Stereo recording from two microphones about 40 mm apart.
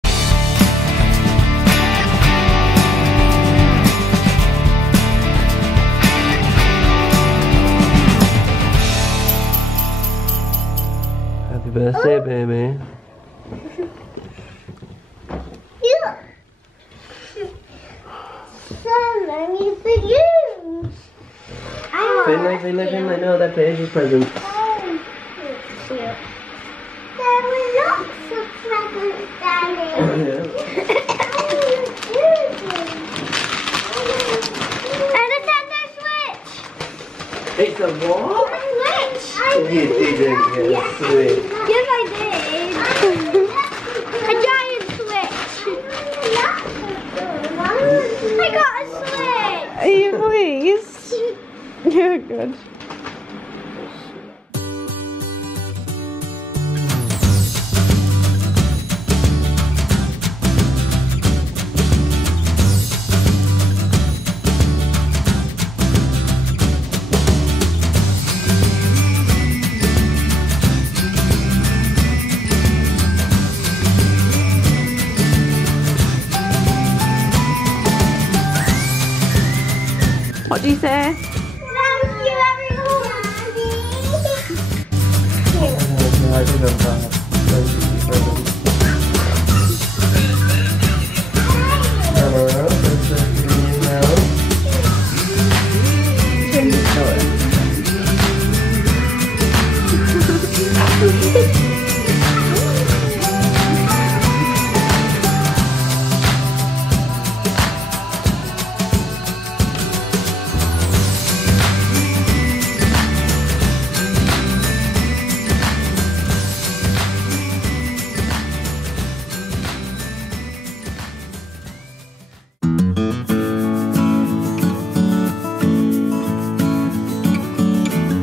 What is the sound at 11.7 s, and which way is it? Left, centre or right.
Speech, left.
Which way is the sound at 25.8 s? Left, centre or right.
Left.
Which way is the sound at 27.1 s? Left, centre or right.
Left.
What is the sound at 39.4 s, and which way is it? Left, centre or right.
Speech, left.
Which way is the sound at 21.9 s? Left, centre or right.
Left.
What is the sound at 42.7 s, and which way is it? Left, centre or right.
Children playing, centre.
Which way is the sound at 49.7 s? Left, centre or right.
Centre.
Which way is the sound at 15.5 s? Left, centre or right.
Left.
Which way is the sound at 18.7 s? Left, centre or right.
Left.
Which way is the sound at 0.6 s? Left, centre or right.
Centre.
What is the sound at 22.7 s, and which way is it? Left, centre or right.
Speech, left.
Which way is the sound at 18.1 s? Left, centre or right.
Centre.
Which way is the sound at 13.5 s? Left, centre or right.
Left.